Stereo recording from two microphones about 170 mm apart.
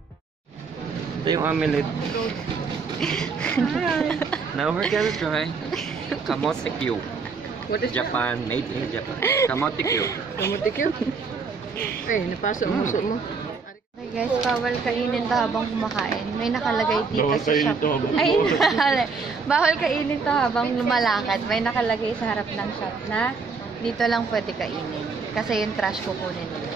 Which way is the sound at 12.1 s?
50° left (ahead or behind).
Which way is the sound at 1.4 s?
10° right (ahead or behind).